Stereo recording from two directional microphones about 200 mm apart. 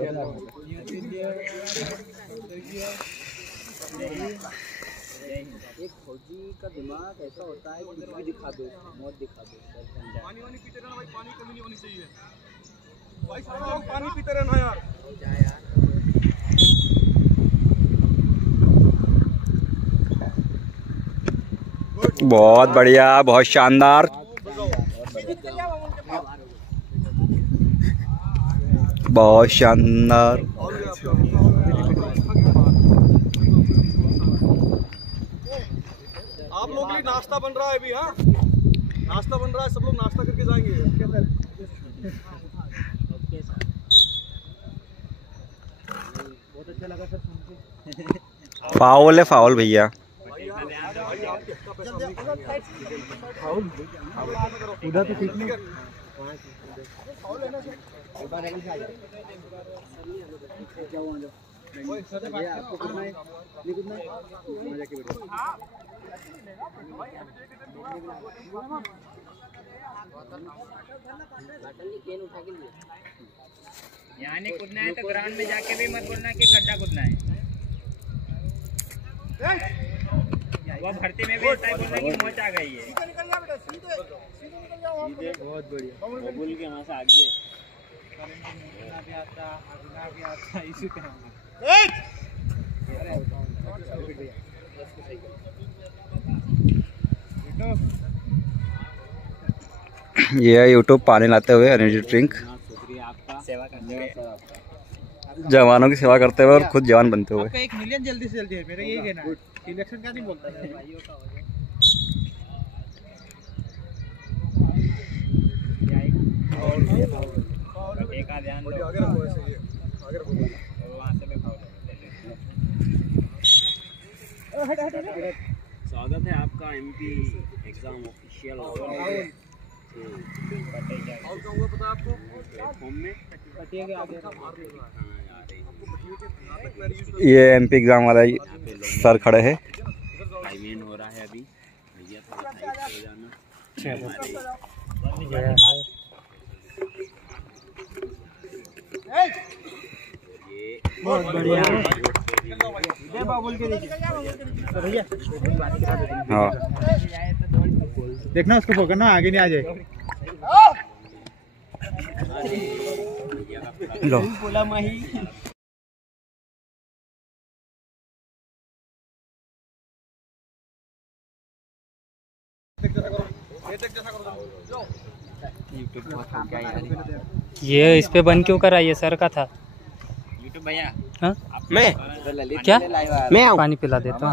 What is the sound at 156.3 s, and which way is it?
Speech, 5° left (ahead or behind).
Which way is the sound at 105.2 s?
5° left (ahead or behind).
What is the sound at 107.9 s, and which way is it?
A man's voice, 50° right (ahead or behind).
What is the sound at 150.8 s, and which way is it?
Speech, 5° left (ahead or behind).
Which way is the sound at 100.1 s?
5° right (ahead or behind).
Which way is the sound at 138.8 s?
10° left (ahead or behind).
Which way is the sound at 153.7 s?
15° left (ahead or behind).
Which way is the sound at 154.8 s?
30° right (ahead or behind).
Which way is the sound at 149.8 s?
10° left (ahead or behind).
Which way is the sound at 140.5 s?
45° left (ahead or behind).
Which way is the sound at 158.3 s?
40° right (ahead or behind).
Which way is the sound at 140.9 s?
25° left (ahead or behind).